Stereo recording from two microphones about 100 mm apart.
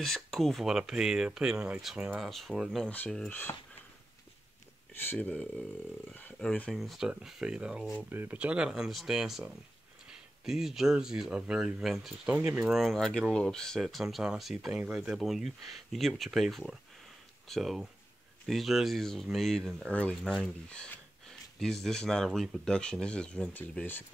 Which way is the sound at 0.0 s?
5° left (ahead or behind).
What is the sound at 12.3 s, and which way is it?
Speech, 10° right (ahead or behind).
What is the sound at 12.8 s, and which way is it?
Speech, 5° left (ahead or behind).